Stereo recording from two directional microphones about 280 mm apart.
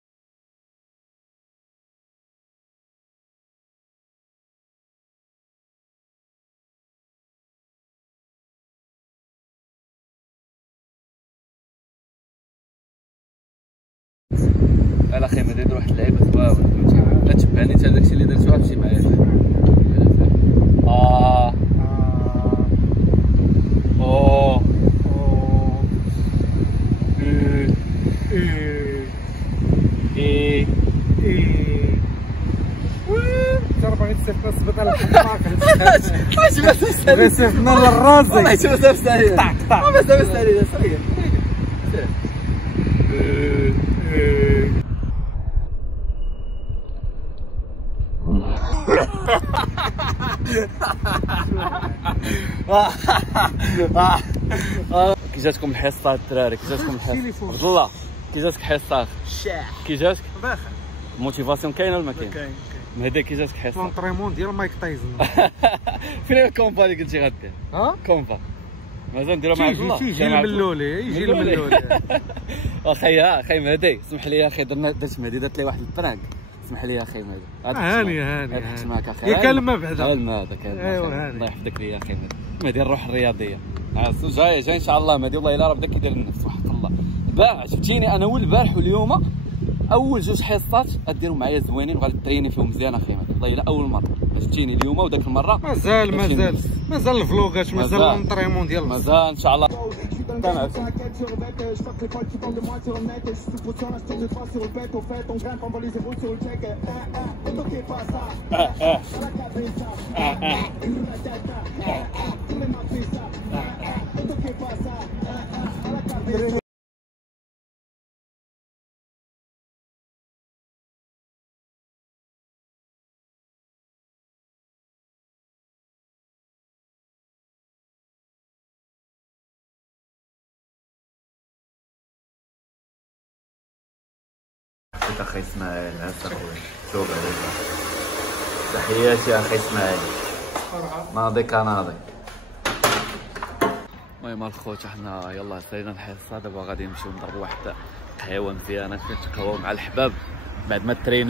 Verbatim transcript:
على خير ما ندير واحد اللعيبه زوينه فهمتي لا تبعني حتى داكشي اللي درتو غتمشي معايا اه او اي اي اي جرب غير تسيفنا السبيطار الحماق واش ما تسالينا للراسي والله شوف دابا سالي قطع قطع ما دابا سالي صغير كي جاتكم الحصه الدراري كي جاتكم الحصه عبد الله كي جاتك حصه الشاح كي جاتك باخر الموتيفاسيون كاينه ولا ما كاين كاين هذا كي جاتك حصه كونطريمون ديال مايك تايزون فين الكومبا اللي قلتي غدير ها كومبا مازال نديرو مع عبد الله يجي الملولي يجي الملولي واخا اخي مهدي سمح لي اخي درنا درت مهدي درت لي واحد البرانك اسمح لي يا اخي مهدي هاني هاني هاني معاك اخي يا كلمه بعدا كلمه هذا كلمه ايوا هاني الله يحفظك لي يا اخي مهدي الروح الرياضيه عاسو جاي جاي ان شاء الله مهدي والله الا راه بدا كيدير النفس وحق الله باع عجبتيني انا والبارح واليوم اول جوج حصات غديروا معايا زوينين وغادي تريني فيهم مزيان اخي مهدي والله الا اول مره عجبتيني اليوم وداك المره مازال مازال مازال الفلوغات مازال لونطريمون ديال مازال ان شاء الله اخي اسماعيل هسه خويا شوف عليك تحياتي اخي اسماعيل ناضي كناضي المهم الخوت حنا يلاه سالينا الحصه دابا غادي نمشيو نضربوا واحد القهوه مزيانه نتقهوى مع الحباب بعد ما ترينا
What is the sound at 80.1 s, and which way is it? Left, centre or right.
Speech, centre.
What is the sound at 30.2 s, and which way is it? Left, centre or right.
Vehicle, centre.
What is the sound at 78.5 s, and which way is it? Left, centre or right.
Speech, centre.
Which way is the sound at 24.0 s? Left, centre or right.
Centre.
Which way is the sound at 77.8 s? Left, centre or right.
Centre.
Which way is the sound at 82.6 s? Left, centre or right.
Right.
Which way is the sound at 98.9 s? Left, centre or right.
Centre.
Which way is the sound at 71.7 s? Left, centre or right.
Right.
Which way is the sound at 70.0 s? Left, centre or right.
Centre.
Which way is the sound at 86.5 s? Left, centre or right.
Centre.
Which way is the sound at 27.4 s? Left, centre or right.
Centre.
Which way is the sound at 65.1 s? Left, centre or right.
Right.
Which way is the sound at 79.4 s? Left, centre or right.
Centre.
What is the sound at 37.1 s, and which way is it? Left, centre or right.
Speech, centre.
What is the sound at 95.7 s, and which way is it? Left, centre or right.
Speech, centre.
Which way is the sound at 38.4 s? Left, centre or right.
Centre.